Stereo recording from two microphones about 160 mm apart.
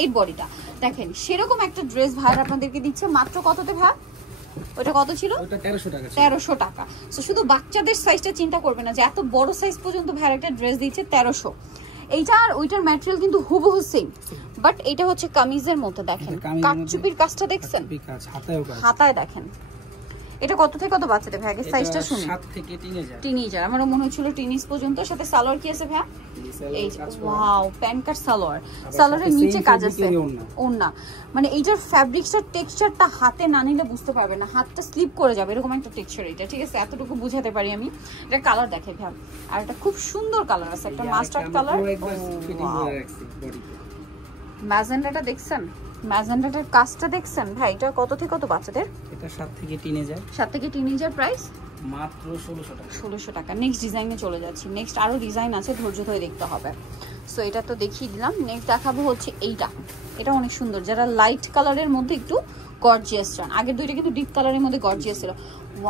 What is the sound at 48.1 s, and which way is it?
A woman's voice, 20° right (ahead or behind).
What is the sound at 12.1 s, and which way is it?
A woman's voice, 20° right (ahead or behind).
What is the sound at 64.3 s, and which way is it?
A woman's voice, 40° right (ahead or behind).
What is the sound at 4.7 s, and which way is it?
A woman's voice, 25° right (ahead or behind).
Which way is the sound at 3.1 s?
40° right (ahead or behind).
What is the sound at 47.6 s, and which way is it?
A woman's voice, 35° right (ahead or behind).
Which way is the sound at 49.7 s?
5° right (ahead or behind).